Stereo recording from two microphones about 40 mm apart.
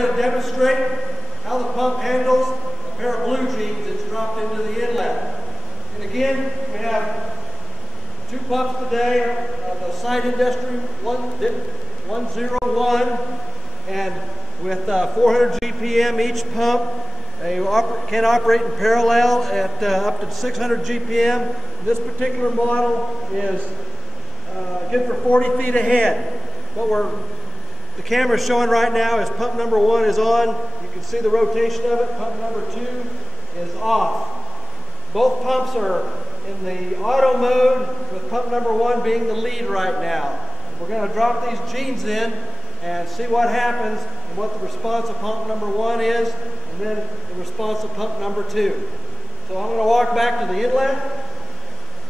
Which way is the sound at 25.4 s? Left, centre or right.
Left.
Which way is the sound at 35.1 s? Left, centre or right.
Centre.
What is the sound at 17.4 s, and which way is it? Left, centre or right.
A man's voice, centre.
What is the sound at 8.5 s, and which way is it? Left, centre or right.
Speech, centre.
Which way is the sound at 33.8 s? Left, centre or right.
Centre.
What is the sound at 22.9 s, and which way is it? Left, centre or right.
A man's voice, centre.